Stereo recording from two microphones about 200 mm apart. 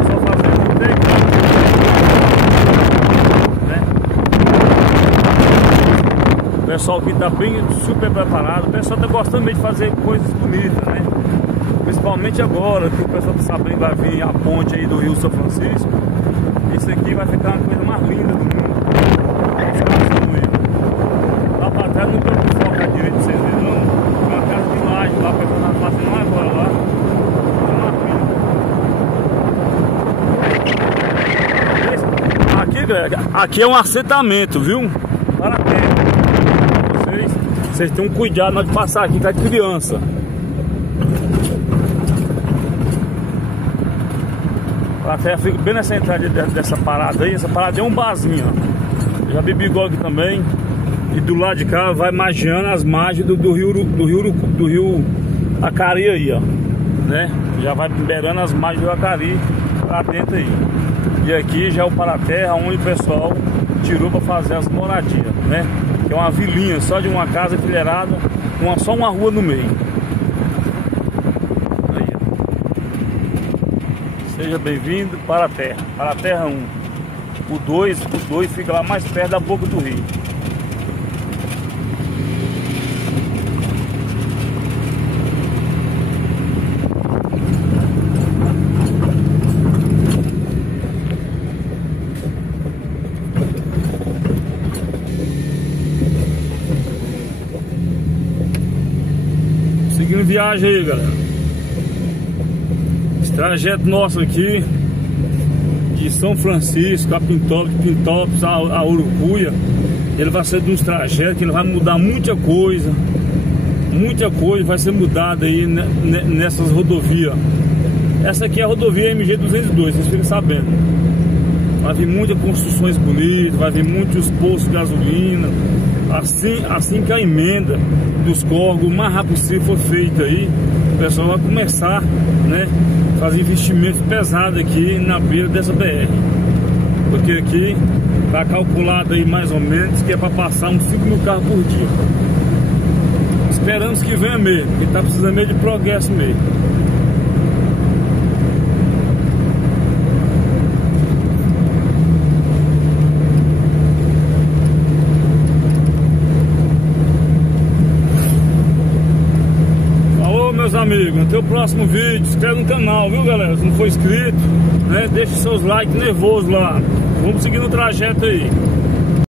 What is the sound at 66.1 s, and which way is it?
Speech, 20° left (ahead or behind).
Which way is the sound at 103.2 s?
35° right (ahead or behind).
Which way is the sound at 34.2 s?
30° left (ahead or behind).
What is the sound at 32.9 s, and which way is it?
Vehicle, 20° left (ahead or behind).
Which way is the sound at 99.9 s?
25° right (ahead or behind).